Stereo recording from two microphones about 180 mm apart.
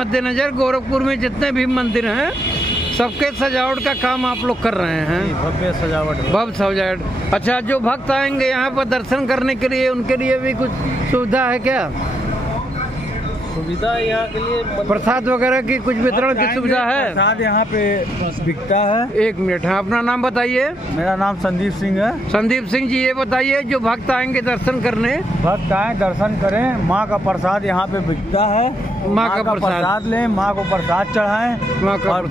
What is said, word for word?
मद्देनजर गोरखपुर में जितने भी मंदिर हैं सबके सजावट का काम आप लोग कर रहे हैं। भव्य सजावट भव्य सजावट। अच्छा, जो भक्त आएंगे यहाँ पर दर्शन करने के लिए उनके लिए भी कुछ सुविधा है क्या? सुविधा यहाँ के लिए प्रसाद वगैरह की कुछ वितरण की सुविधा है? प्रसाद यहाँ पे बिकता है। एक मिनट, हाँ अपना नाम बताइए। मेरा नाम संदीप सिंह है। संदीप सिंह जी, ये बताइए जो भक्त आएंगे दर्शन करने, भक्त आए दर्शन करें, माँ का प्रसाद यहाँ पे बिकता है। माँ का प्रसाद लें, माँ को प्रसाद चढ़ाएं।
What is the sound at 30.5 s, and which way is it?
Speech, 5° right (ahead or behind).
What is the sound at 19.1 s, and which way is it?
Speech, 5° left (ahead or behind).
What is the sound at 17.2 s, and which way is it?
Speech, 80° left.